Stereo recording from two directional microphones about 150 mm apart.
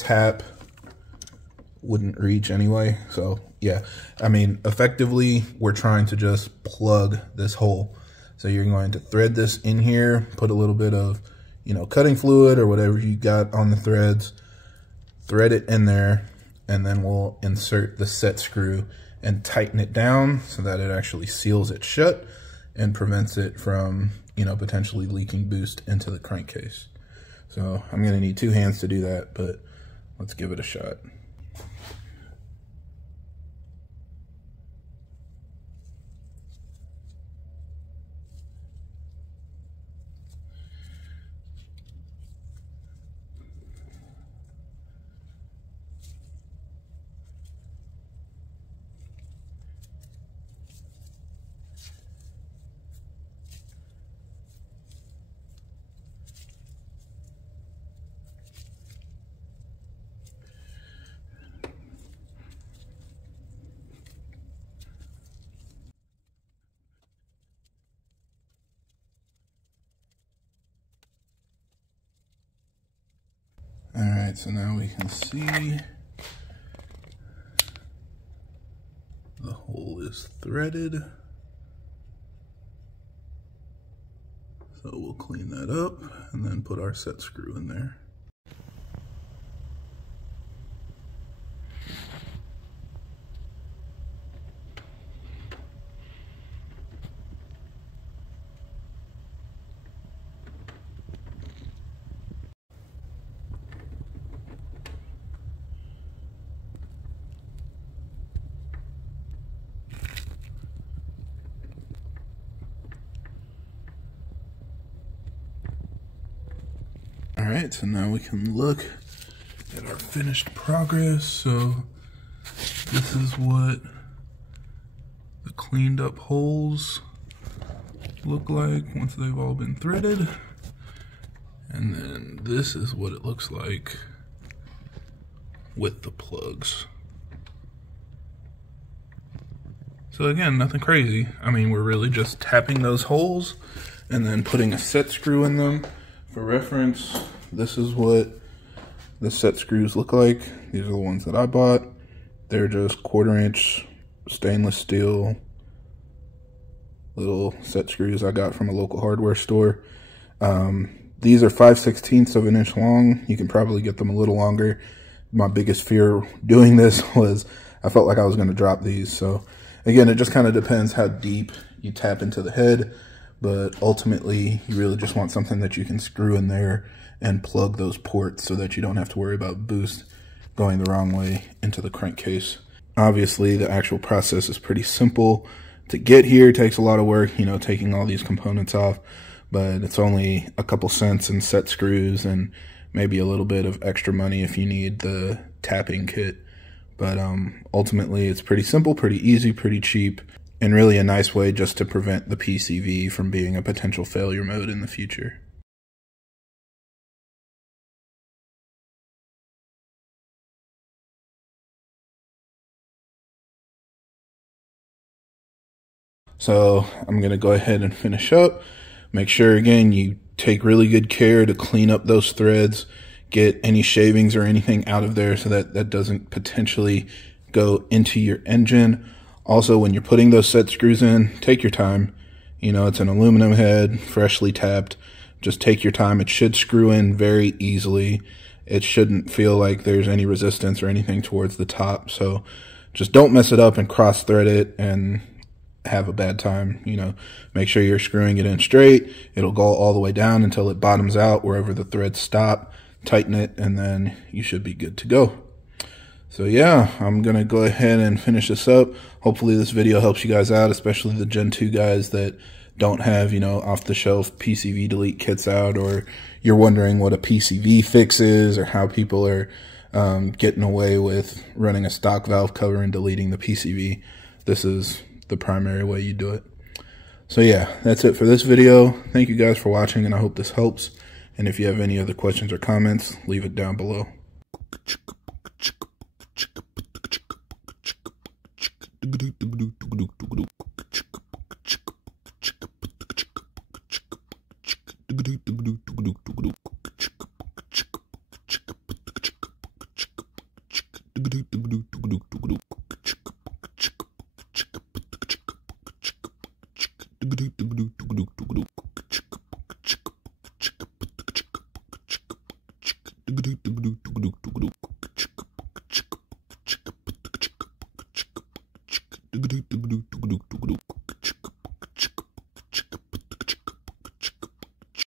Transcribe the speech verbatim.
tap wouldn't reach anyway. So yeah, I mean, effectively, we're trying to just plug this hole. So you're going to thread this in here, put a little bit of, you know, cutting fluid or whatever you got on the threads, thread it in there, and then we'll insert the set screw and tighten it down so that it actually seals it shut and prevents it from, you know, potentially leaking boost into the crankcase. So I'm gonna need two hands to do that, but let's give it a shot. All right, so now we can see the hole is threaded. So we'll clean that up and then put our set screw in there. All right, so now we can look at our finished progress. So this is what the cleaned up holes look like once they've all been threaded. And then this is what it looks like with the plugs. So again, nothing crazy. I mean, we're really just tapping those holes and then putting a set screw in them. For reference, this is what the set screws look like. These are the ones that I bought. They're just quarter inch stainless steel little set screws I got from a local hardware store. Um, these are five sixteenths of an inch long. You can probably get them a little longer. My biggest fear doing this was I felt like I was going to drop these. So again, it just kind of depends how deep you tap into the head. But ultimately, you really just want something that you can screw in there and plug those ports so that you don't have to worry about boost going the wrong way into the crankcase. Obviously, the actual process is pretty simple. To get here, it takes a lot of work, you know, taking all these components off, but it's only a couple cents in set screws and maybe a little bit of extra money if you need the tapping kit. But um, ultimately, it's pretty simple, pretty easy, pretty cheap, and really a nice way just to prevent the P C V from being a potential failure mode in the future. So I'm going to go ahead and finish up. Make sure, again, you take really good care to clean up those threads, get any shavings or anything out of there so that that doesn't potentially go into your engine. Also, when you're putting those set screws in, take your time. You know, it's an aluminum head, freshly tapped. Just take your time. It should screw in very easily. It shouldn't feel like there's any resistance or anything towards the top. So just don't mess it up and cross thread it and have a bad time. You know, make sure you're screwing it in straight. It'll go all the way down until it bottoms out wherever the threads stop. Tighten it, and then you should be good to go. So yeah, I'm gonna go ahead and finish this up. Hopefully this video helps you guys out, especially the Gen two guys that don't have, you know, off-the-shelf P C V delete kits out, or you're wondering what a P C V fix is, or how people are um, getting away with running a stock valve cover and deleting the P C V. This is the primary way you do it. So yeah, that's it for this video. Thank you guys for watching, and I hope this helps. And if you have any other questions or comments, leave it down below.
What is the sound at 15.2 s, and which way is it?
Speech, 20° left (ahead or behind).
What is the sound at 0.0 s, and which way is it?
Speech, 20° left (ahead or behind).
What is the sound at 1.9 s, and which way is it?
Speech, 15° left (ahead or behind).